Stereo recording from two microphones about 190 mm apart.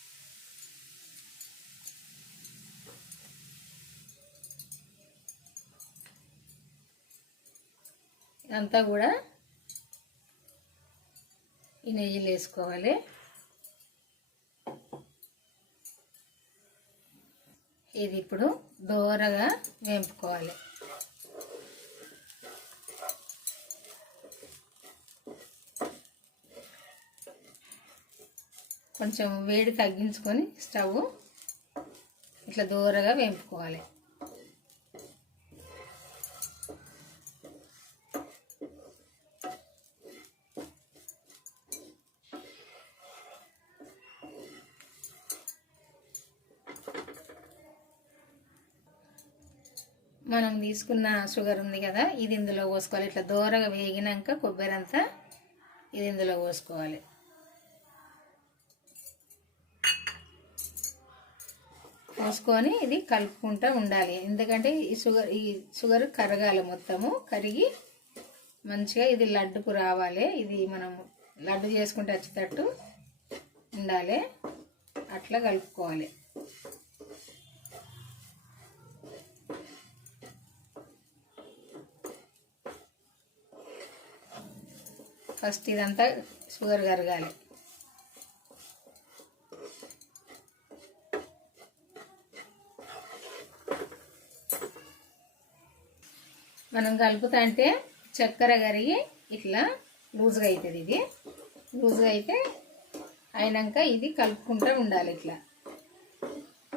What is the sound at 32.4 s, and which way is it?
Speech, 55° left (ahead or behind).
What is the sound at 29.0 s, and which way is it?
Speech, 50° left (ahead or behind).